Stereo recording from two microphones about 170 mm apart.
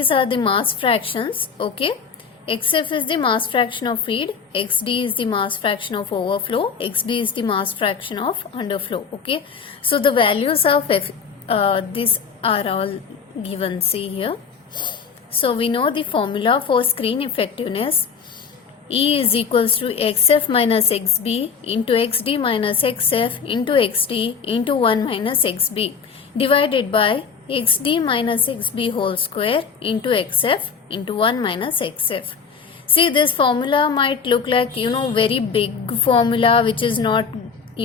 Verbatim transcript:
These are the mass fractions. Okay, xf is the mass fraction of feed, xd is the mass fraction of overflow, xb is the mass fraction of underflow. Okay, so the values of f uh, these are all given. See here. So we know the formula for screen effectiveness. E is equals to xf minus xb into xd minus xf into xd into one minus xb divided by xd minus xb whole square into xf into one minus xf. See, this formula might look like, you know, very big formula which is not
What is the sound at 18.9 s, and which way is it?
A woman's voice, 35° left (ahead or behind).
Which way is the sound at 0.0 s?
30° left (ahead or behind).